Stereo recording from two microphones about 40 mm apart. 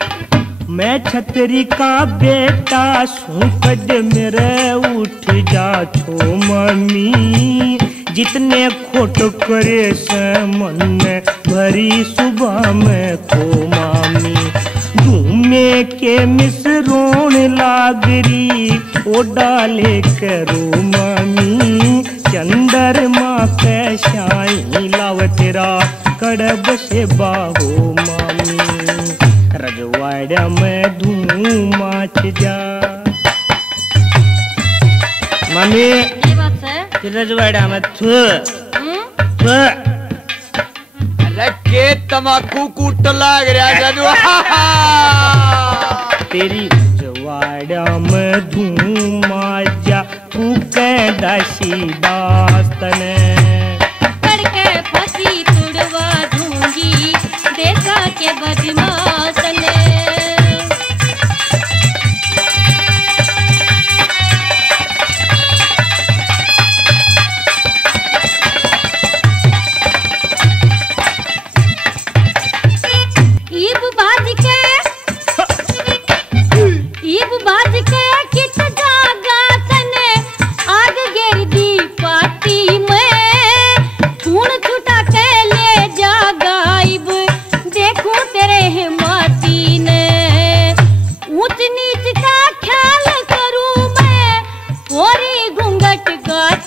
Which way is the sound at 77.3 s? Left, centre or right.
Right.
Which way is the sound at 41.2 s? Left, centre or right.
Right.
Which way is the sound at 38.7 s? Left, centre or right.
Right.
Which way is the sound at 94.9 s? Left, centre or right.
Right.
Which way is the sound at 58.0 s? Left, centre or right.
Right.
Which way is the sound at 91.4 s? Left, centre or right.
Right.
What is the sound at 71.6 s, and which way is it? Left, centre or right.
Music, right.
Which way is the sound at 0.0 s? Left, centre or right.
Right.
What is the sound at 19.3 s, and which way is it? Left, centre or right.
Music, right.